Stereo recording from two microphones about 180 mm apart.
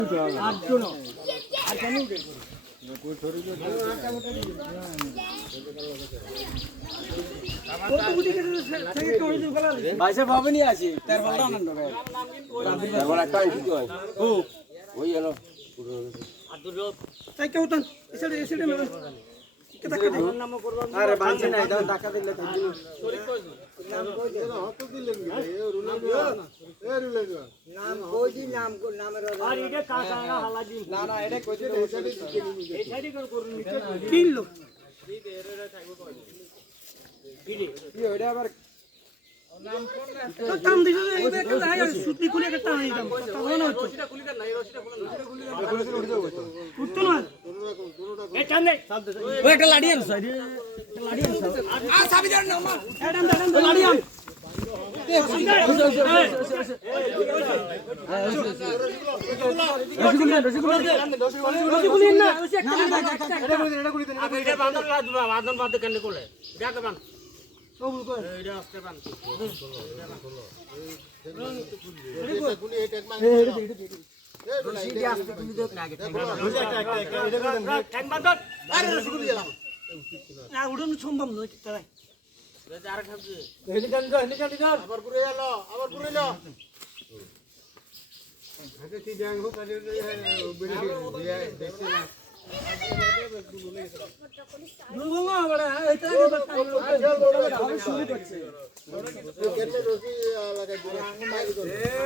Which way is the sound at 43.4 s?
15° left (ahead or behind).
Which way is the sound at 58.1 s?
Centre (ahead or behind).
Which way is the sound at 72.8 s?
20° right (ahead or behind).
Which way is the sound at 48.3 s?
25° left (ahead or behind).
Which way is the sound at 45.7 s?
15° left (ahead or behind).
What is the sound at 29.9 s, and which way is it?
Speech, 25° left (ahead or behind).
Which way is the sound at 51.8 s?
45° left (ahead or behind).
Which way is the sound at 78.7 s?
15° right (ahead or behind).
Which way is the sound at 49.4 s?
50° left (ahead or behind).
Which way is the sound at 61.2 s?
30° left (ahead or behind).